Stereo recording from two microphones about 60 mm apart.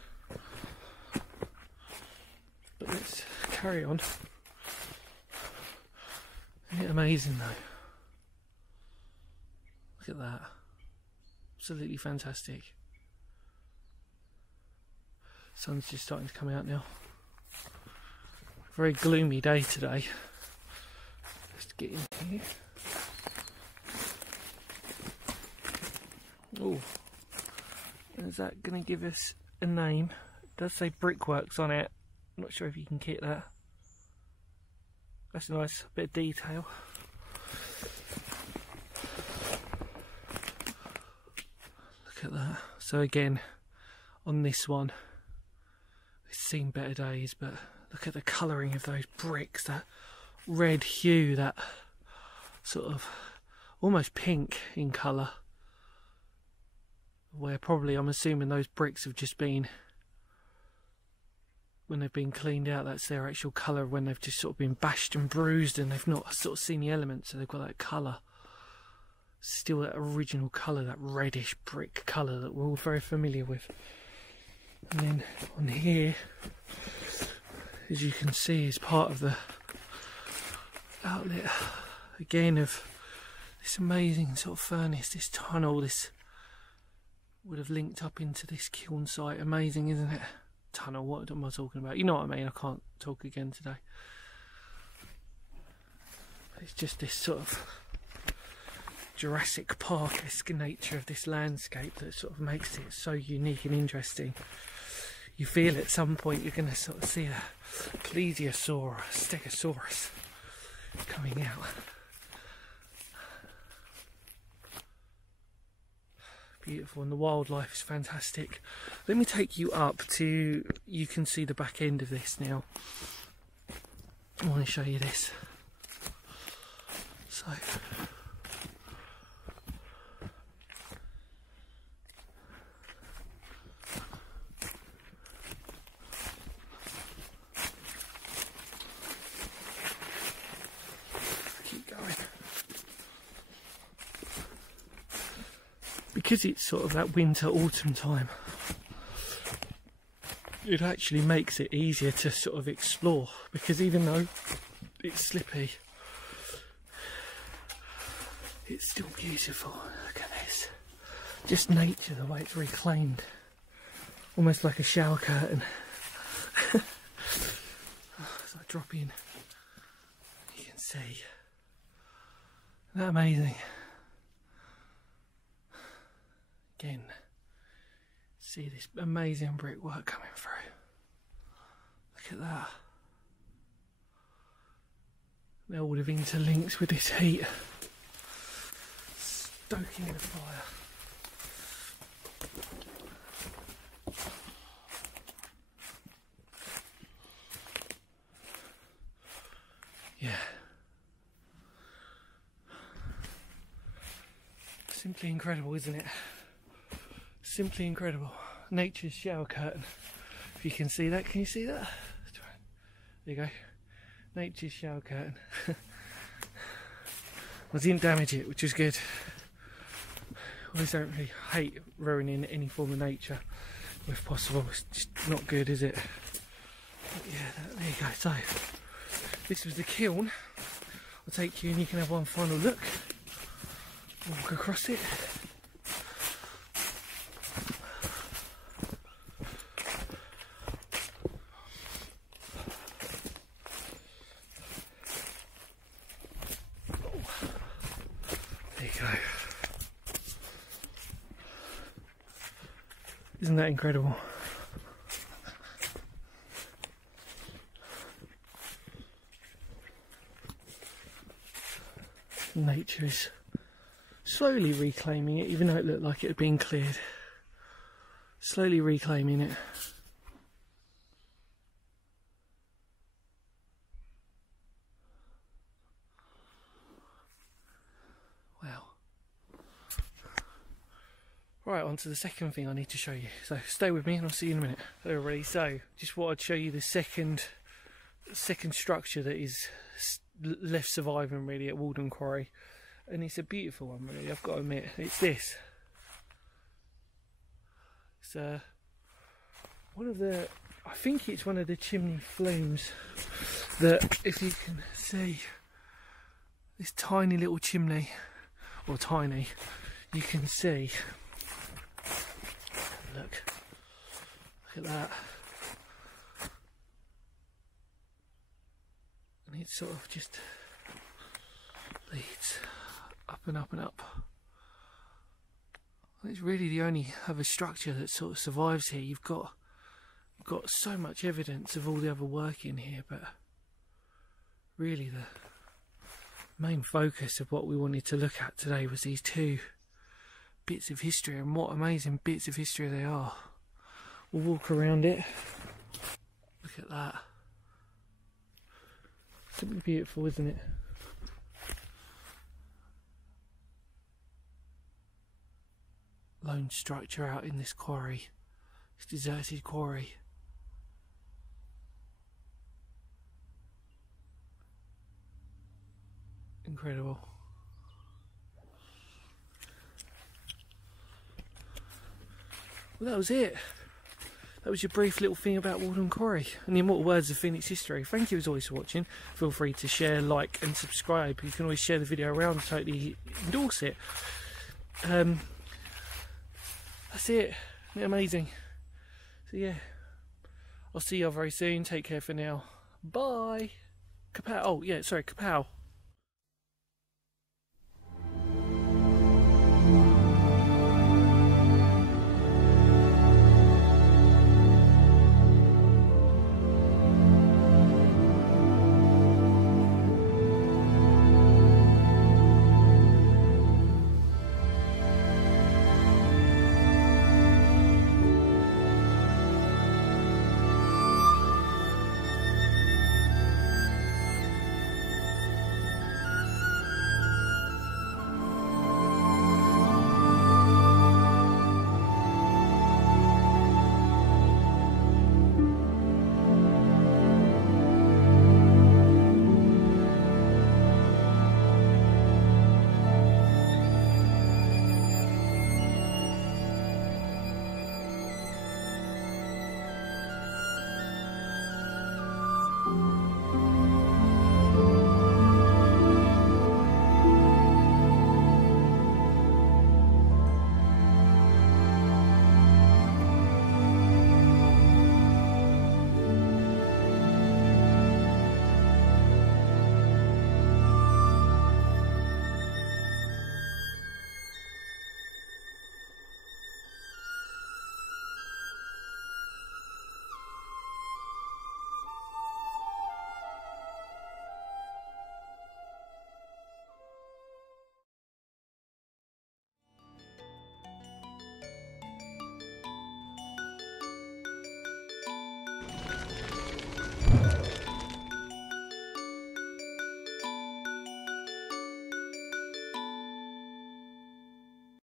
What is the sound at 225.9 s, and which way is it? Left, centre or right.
Speech, centre.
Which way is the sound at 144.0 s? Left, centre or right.
Right.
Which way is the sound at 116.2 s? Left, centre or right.
Centre.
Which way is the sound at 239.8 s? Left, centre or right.
Right.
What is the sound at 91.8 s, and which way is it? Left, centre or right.
Speech, centre.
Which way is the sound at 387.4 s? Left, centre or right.
Centre.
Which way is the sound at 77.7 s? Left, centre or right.
Left.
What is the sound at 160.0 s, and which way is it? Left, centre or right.
Whispering, left.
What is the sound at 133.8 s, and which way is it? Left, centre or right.
Walk, right.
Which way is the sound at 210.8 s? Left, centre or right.
Centre.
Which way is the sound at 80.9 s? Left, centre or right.
Centre.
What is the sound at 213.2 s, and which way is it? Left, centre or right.
Speech, left.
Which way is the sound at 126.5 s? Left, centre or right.
Centre.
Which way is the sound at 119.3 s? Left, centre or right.
Centre.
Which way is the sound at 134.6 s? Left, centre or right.
Right.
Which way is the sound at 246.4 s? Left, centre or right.
Right.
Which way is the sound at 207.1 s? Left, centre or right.
Centre.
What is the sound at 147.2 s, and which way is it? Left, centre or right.
Speech, left.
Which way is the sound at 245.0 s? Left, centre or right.
Right.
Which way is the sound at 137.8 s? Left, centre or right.
Right.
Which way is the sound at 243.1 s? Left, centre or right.
Right.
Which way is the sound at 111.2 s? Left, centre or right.
Centre.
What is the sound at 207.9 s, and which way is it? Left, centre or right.
Speech, centre.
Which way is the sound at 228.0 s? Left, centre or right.
Centre.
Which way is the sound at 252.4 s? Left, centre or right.
Right.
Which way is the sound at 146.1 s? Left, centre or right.
Left.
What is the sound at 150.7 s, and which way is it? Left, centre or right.
Speech, centre.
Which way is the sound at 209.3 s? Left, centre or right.
Centre.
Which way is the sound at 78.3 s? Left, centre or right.
Centre.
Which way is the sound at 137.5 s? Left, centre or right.
Right.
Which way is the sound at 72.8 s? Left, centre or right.
Left.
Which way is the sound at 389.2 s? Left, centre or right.
Centre.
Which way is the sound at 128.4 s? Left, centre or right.
Right.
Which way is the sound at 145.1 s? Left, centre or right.
Right.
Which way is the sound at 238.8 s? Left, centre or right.
Right.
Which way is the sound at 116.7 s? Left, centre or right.
Centre.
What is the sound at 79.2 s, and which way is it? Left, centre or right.
Speech, centre.